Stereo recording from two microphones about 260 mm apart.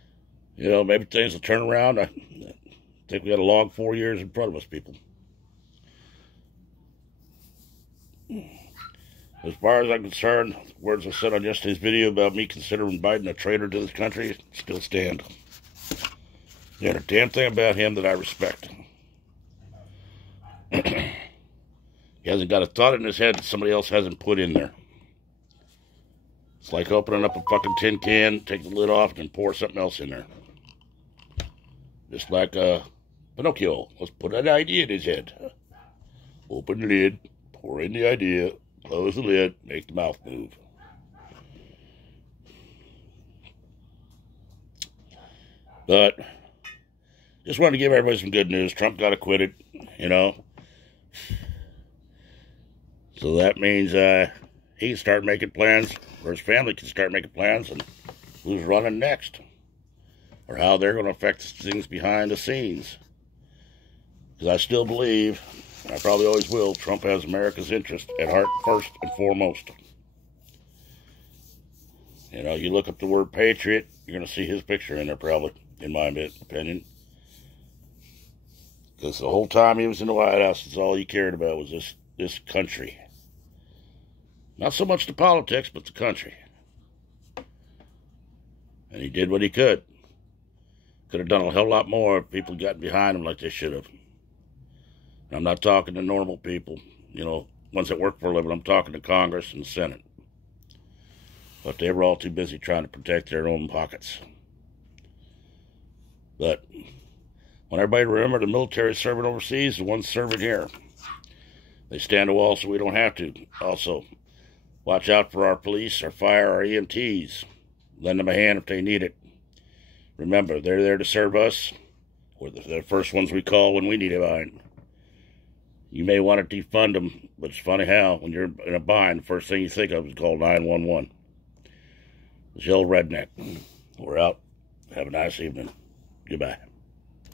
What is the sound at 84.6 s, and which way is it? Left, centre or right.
Speech, right.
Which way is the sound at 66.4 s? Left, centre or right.
Left.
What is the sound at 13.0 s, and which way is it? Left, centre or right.
Speech, centre.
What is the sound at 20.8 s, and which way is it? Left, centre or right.
Throat clearing, right.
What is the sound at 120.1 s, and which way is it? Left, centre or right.
Speech, right.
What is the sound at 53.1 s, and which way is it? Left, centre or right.
Speech, right.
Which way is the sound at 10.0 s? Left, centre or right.
Right.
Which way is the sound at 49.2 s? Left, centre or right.
Left.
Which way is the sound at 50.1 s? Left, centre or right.
Right.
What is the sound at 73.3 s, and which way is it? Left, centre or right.
Speech, right.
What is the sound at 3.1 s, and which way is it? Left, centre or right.
Speech, right.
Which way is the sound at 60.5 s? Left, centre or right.
Right.